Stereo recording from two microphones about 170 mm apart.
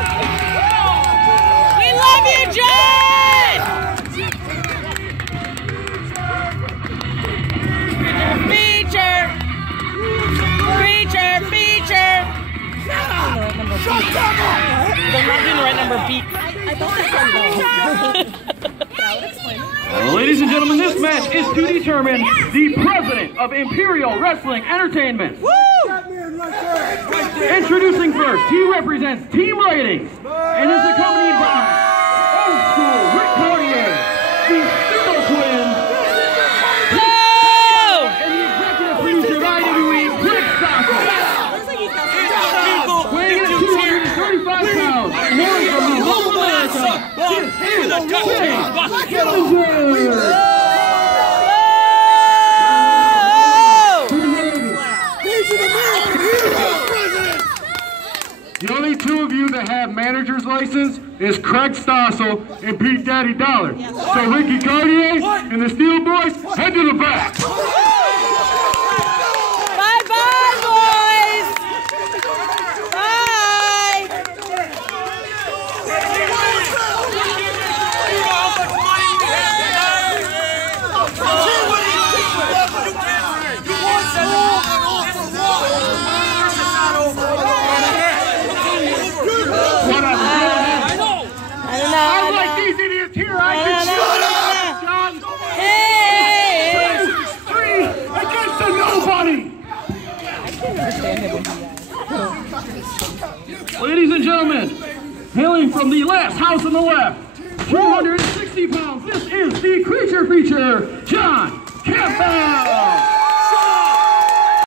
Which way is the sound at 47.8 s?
5° left (ahead or behind).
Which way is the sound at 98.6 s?
15° right (ahead or behind).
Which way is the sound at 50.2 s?
40° right (ahead or behind).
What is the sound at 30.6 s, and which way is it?
A man's voice, 55° right (ahead or behind).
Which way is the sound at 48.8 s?
10° left (ahead or behind).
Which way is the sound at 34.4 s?
50° right (ahead or behind).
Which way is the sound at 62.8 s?
25° left (ahead or behind).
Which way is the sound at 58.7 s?
35° left (ahead or behind).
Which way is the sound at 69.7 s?
5° left (ahead or behind).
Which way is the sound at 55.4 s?
55° right (ahead or behind).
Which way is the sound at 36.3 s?
45° right (ahead or behind).